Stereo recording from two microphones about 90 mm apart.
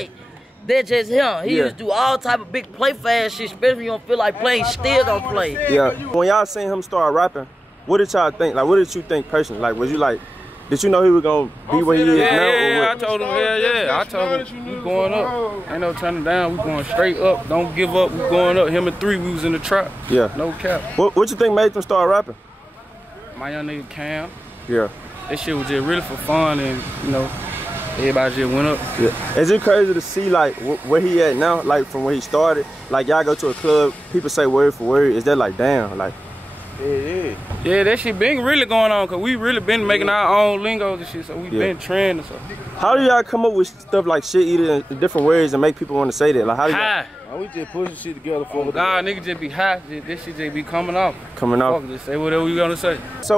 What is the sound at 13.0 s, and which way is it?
Speech, 10° left (ahead or behind).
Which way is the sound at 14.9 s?
5° right (ahead or behind).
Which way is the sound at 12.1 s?
5° right (ahead or behind).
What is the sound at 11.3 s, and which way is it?
Speech, 20° left (ahead or behind).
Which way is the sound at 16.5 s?
20° right (ahead or behind).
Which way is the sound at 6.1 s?
Centre (ahead or behind).